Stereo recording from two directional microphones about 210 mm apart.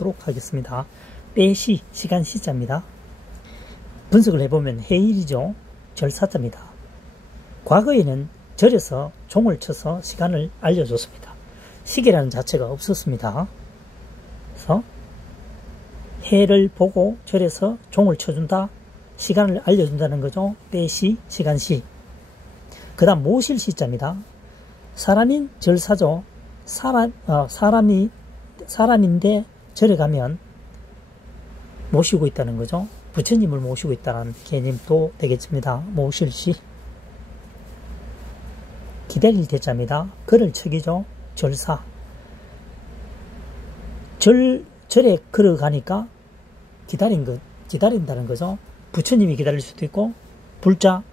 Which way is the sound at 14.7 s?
10° left (ahead or behind).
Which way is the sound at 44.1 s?
15° left (ahead or behind).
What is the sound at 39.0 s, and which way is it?
Speech, 15° left (ahead or behind).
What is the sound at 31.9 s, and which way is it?
Speech, 10° left (ahead or behind).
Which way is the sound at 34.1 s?
15° left (ahead or behind).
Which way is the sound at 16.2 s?
10° left (ahead or behind).